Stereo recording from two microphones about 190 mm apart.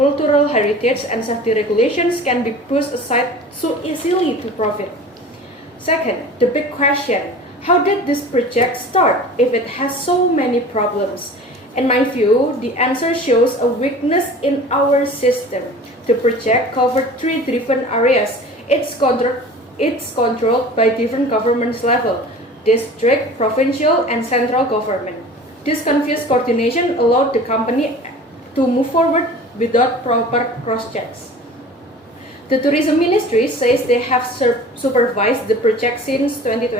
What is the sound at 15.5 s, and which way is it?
A woman's voice, 40° left (ahead or behind).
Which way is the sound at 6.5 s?
35° left (ahead or behind).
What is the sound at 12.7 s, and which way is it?
A woman's voice, 35° left (ahead or behind).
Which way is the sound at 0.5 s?
35° left (ahead or behind).